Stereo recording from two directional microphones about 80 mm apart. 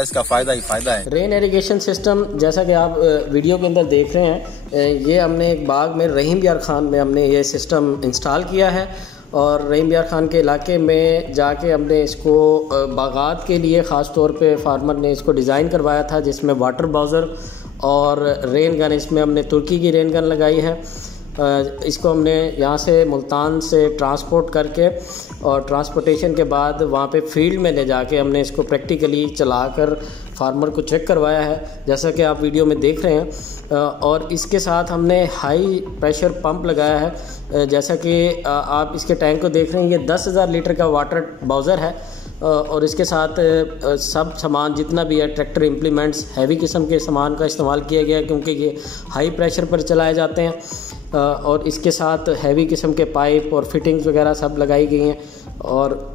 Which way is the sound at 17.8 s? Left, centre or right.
Left.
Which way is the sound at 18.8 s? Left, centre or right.
Left.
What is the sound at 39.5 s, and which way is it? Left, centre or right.
A man's voice, left.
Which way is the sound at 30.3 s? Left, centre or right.
Left.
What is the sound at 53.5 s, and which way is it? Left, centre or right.
Speech, left.